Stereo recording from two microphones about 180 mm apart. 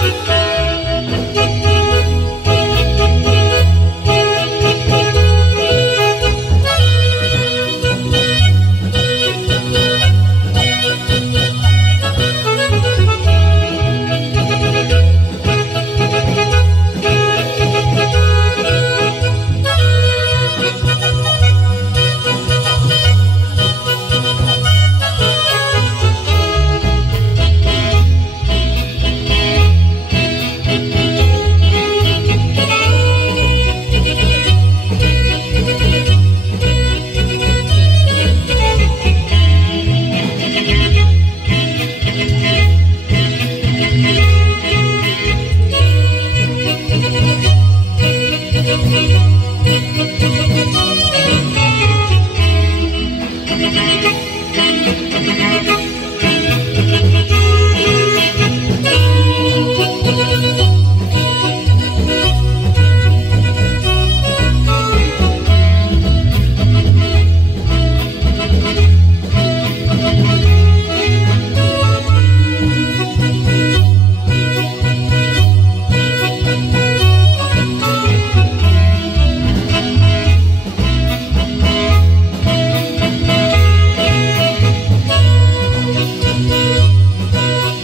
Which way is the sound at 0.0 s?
15° left (ahead or behind).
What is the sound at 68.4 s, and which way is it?
Music, 15° left (ahead or behind).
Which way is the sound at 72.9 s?
15° left (ahead or behind).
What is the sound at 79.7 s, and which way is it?
Music, 10° left (ahead or behind).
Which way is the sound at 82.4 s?
10° left (ahead or behind).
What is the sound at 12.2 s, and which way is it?
Music, 10° left (ahead or behind).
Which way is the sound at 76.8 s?
10° left (ahead or behind).